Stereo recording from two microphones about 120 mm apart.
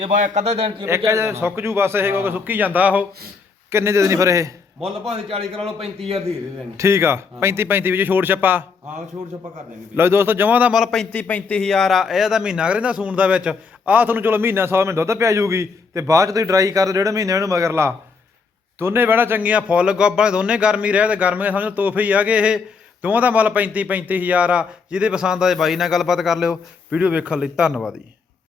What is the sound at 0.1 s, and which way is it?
A man's voice, 85° right.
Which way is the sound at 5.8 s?
55° right (ahead or behind).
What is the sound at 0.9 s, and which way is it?
A man's voice, 25° right (ahead or behind).